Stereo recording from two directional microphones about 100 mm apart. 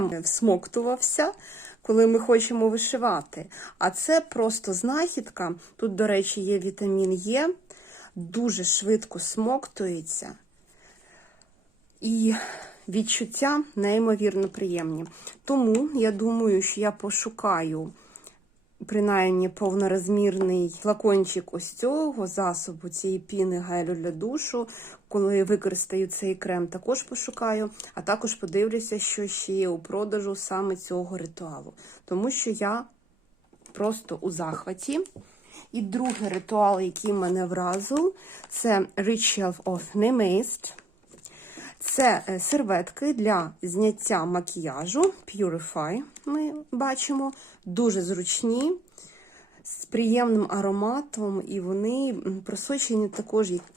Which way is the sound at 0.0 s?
30° left (ahead or behind).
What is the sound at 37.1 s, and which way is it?
Speech, 35° left (ahead or behind).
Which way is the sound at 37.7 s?
20° left (ahead or behind).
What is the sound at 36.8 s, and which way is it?
Speech, 20° left (ahead or behind).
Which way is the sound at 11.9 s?
20° left (ahead or behind).